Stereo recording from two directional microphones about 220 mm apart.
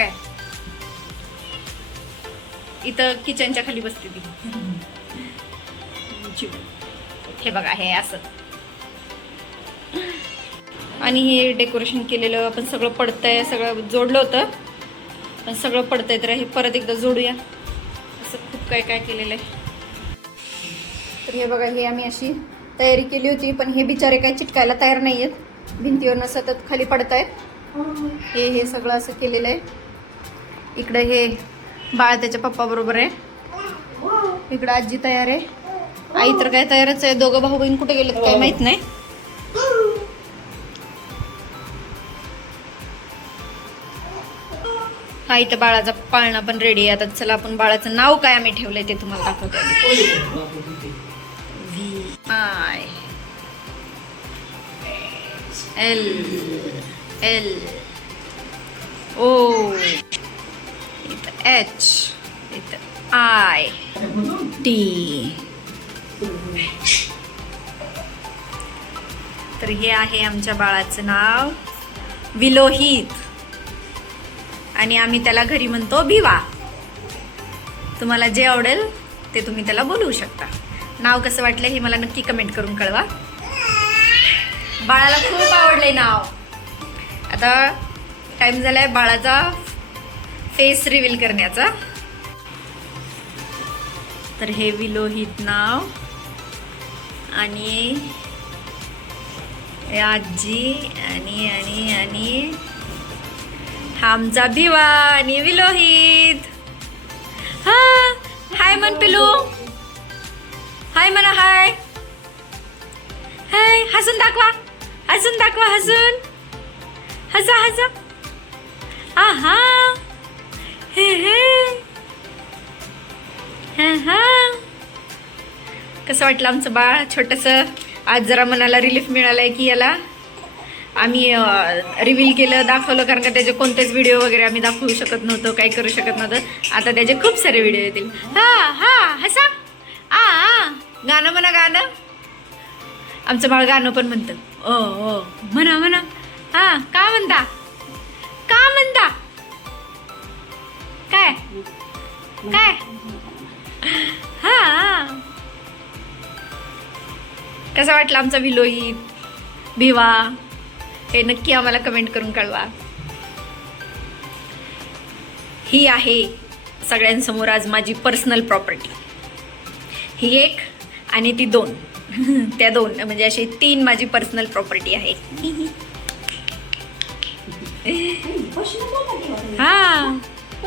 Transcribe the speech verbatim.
इथं किचनच्या खाली बसते ती. हे बघा हे असं. आणि हे डेकोरेशन केलेलं आपण सगळं पडतंय, सगळं जोडलं होतं पण सगळं पडतंय, तर हे परत एकदा जोडूया. असं खूप काय काय केलेलं आहे. तर हे बघा हे आम्ही अशी तयारी केली होती, पण हे बिचारे काय चिटकायला तयार नाही आहेत, भिंतीवरनं सतत खाली पडत आहेत. हे हे सगळं असं केलेलं आहे. इकडं हे बाळ त्याच्या पप्पा बरोबर आहे, इकडं आजी तयार आहे, आई तर काय तयारच आहे. दोघं भाऊ बहीण कुठे गेलेत काय माहित नाही. हा इथं बाळाचा पाळणा पण रेडी आहे. आता चला आपण बाळाचं नाव काय आम्ही ठेवलंय ते तुम्हाला दाखवतो. V I L L O, इथं एच, इथं आय टी. तर हे आहे आमच्या बाळाचं नाव विलोहित, आणि आम्ही त्याला घरी म्हणतो भिवा. तुम्हाला जे आवडेल ते तुम्ही त्याला बोलवू शकता. नाव कसं वाटलं हे मला नक्की कमेंट करून कळवा. बाळाला खूप आवडले नाव. आता टाइम झालाय बाळाचा फेस रिव्हील करण्याचा. तर हे विलोहित नाव, आणि आजी, आणि आणि आणि हा आमचा भिवा आणि विलोहित. हा हाय म्हण पिलू, हाय म्हणा, हाय हाय. हसून दाखवा, हसून दाखवा, हसून हसा हसा. आहा हे हे हा. कसं वाटलं आमचं बाळ छोटंसं. आज जरा मनाला रिलीफ मिळालंय की याला आम्ही रिव्हील केलं, दाखवलं, कारण का त्याचे कोणतेच व्हिडिओ वगैरे आम्ही दाखवू शकत नव्हतो, काही करू शकत नव्हतं. आता त्याचे खूप सारे व्हिडिओ येतील. हा हा हसा. आ गाणं म्हणा, गाणं. आमचं बाळ गाणं पण म्हणतं. ओ ओ म्हणा म्हणा. हा का म्हणता, का म्हणता, काय काय. हा कसं वाटलं आमचा विलोहित भिवा हे नक्की आम्हाला कमेंट करून कळवा. ही आहे सगळ्यांसमोर आज माझी पर्सनल प्रॉपर्टी. ही एक आणि ती दोन, त्या दोन म्हणजे अशी तीन माझी पर्सनल प्रॉपर्टी आहे. हा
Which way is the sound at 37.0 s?
5° right (ahead or behind).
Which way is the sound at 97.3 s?
10° right (ahead or behind).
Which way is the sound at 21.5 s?
15° right (ahead or behind).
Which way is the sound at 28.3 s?
10° right (ahead or behind).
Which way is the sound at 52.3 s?
5° right (ahead or behind).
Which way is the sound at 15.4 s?
10° right (ahead or behind).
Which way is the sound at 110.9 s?
10° right (ahead or behind).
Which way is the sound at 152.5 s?
10° right (ahead or behind).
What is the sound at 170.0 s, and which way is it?
A woman's voice, 15° right (ahead or behind).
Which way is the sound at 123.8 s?
10° right (ahead or behind).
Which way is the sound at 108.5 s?
10° right (ahead or behind).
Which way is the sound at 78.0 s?
10° right (ahead or behind).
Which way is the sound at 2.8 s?
5° right (ahead or behind).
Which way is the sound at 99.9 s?
10° right (ahead or behind).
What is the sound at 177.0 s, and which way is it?
Music, 5° right (ahead or behind).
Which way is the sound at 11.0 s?
10° right (ahead or behind).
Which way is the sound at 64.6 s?
20° right (ahead or behind).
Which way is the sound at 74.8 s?
10° right (ahead or behind).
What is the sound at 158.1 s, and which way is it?
A woman's voice, 10° right (ahead or behind).